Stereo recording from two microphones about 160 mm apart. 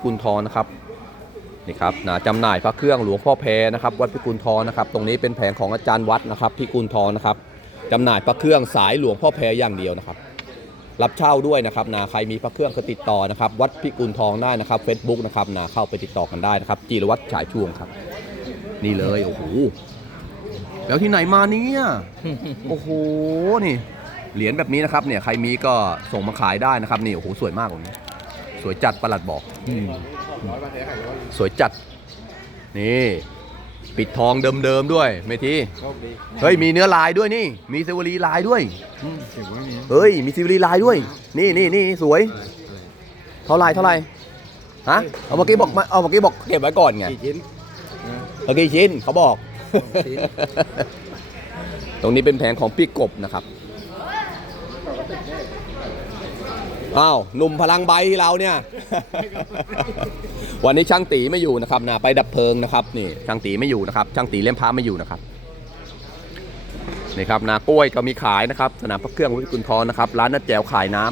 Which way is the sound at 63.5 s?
10° right (ahead or behind).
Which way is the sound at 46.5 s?
35° left (ahead or behind).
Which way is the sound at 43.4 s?
25° left (ahead or behind).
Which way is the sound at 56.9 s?
40° left (ahead or behind).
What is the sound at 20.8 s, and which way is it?
Speech, 25° right (ahead or behind).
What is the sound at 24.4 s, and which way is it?
Speech, 20° right (ahead or behind).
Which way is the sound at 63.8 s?
25° right (ahead or behind).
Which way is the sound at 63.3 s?
5° left (ahead or behind).